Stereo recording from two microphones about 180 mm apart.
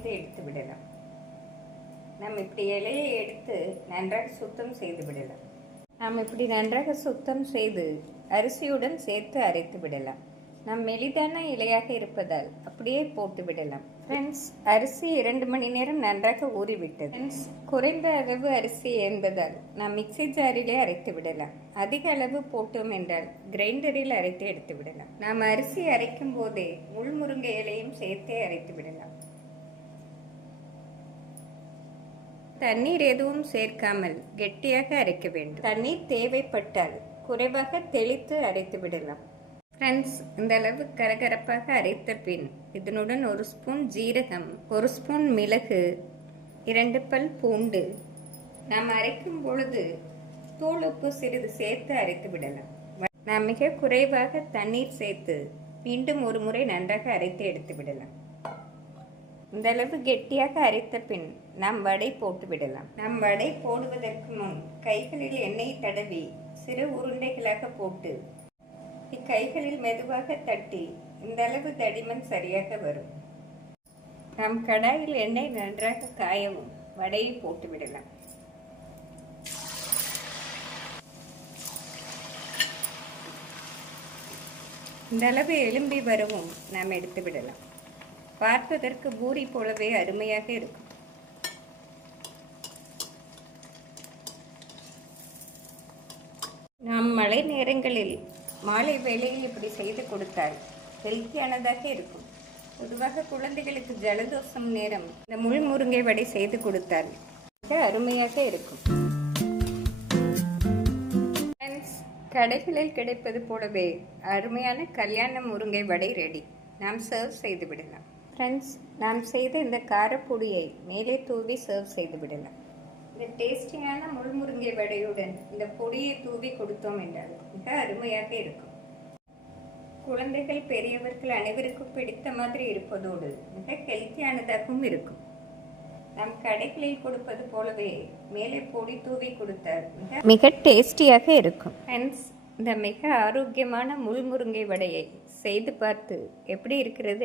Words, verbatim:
எடுத்து விடலாம். நாம் இப்படி இலையை எடுத்து நன்றாக சுத்தம் செய்து விடலாம். நாம் இப்படி நன்றாக சுத்தம் செய்து அரிசியுடன் சேர்த்து அரைத்து விடலாம். நம் மெலிதான இலையாக இருப்பதால் அப்படியே போட்டு விடலாம். ஃப்ரெண்ட்ஸ், அரிசி இரண்டு மணி நேரம் நன்றாக ஊறிவிட்டது. ஃப்ரெண்ட்ஸ், குறைந்த அளவு அரிசி என்பதால் நாம் மிக்சி ஜாரிலே அரைத்து விடலாம். அதிக அளவு போட்டோம் என்றால் கிரைண்டரில் அரைத்து எடுத்து விடலாம். நாம் அரிசி அரைக்கும் போதே முள்முருங்கை இலையும் சேர்த்தே அரைத்து விடலாம். தண்ணீர் எதுவும் சேர்க்காமல் கெட்டியாக அரைக்க வேண்டும். தண்ணீர் தேவைப்பட்டால் குறைவாக தெளித்து அரைத்து விடலாம். ஃப்ரெண்ட்ஸ், இந்த அளவு கரகரப்பாக அரைத்த பின் இதனுடன் ஒரு ஸ்பூன் ஜீரகம், ஒரு ஸ்பூன் மிளகு, இரண்டு பல் பூண்டு, நாம் அரைக்கும் பொழுது தூள் உப்பு சிறிது சேர்த்து அரைத்து விடலாம். நாம் மிக குறைவாக தண்ணீர் சேர்த்து மீண்டும் ஒரு முறை நன்றாக அரைத்து எடுத்து விடலாம். இந்த அளவு கெட்டியாக அரைத்த பின் நாம் வடை போட்டு விடலாம். நாம் வடை போடுவதற்கு முன் கைகளில் எண்ணெய் தடவி சிறு உருண்டைகளாக போட்டு இக்கைகளில் மெதுவாக தட்டி இந்த அளவு தடிமன் சரியாக வரும். நாம் கடாயில் எண்ணெய் நன்றாக காயவும் வடையை போட்டு விடலாம். இந்த அளவு எலும்பி வரவும் நாம் எடுத்து விடலாம். பார்ப்பதற்கு பூரி போலவே அருமையாக இருக்கும். நாம் மழை நேரங்களில் மாலை வேளையில் இப்படி செய்து கொடுத்தால் ஹெல்த்தியானதாக இருக்கும். பொதுவாக குழந்தைகளுக்கு ஜலதோஷம் நேரம் இந்த முள் முருங்கை வடை செய்து கொடுத்தால் மிக அருமையாக இருக்கும். கடைகளில் கிடைப்பது போலவே அருமையான கல்யாண முருங்கை வடை ரெடி. நாம் சர்வ் செய்து விடலாம். ஃப்ரெண்ட்ஸ், நாம் செய்த இந்த காரப்பொடியை மேலே தூவி சர்வ் செய்து விடலாம். இந்த டேஸ்டியான முள்முருங்கை வடையுடன் இந்த பொடியை தூவி கொடுத்தோம் என்றால் மிக அருமையாக இருக்கும். குழந்தைகள் பெரியவர்கள் அனைவருக்கும் பிடித்த மாதிரி இருப்பதோடு மிக ஹெல்த்தியானதாகவும் இருக்கும். நாம் கடைகளில் கொடுப்பது போலவே மேலே பொடி தூவி கொடுத்தால் மிக டேஸ்டியாக இருக்கும். ஃப்ரெண்ட்ஸ், இந்த மிக ஆரோக்கியமான முள்முருங்கை வடையை செய்து பார்த்து எப்படி இருக்கிறது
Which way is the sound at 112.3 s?
15° right (ahead or behind).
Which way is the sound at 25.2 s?
60° right (ahead or behind).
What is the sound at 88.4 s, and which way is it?
A woman's voice, 55° right (ahead or behind).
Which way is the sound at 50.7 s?
45° right (ahead or behind).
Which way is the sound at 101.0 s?
15° right (ahead or behind).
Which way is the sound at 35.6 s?
20° right (ahead or behind).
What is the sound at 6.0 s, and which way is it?
A woman's voice, 20° right (ahead or behind).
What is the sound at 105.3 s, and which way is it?
A woman's voice, 50° right (ahead or behind).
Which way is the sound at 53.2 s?
55° right (ahead or behind).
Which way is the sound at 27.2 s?
40° right (ahead or behind).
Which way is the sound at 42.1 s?
60° right (ahead or behind).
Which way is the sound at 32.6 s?
55° right (ahead or behind).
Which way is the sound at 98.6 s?
35° right (ahead or behind).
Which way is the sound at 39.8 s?
60° right (ahead or behind).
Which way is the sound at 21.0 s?
25° right (ahead or behind).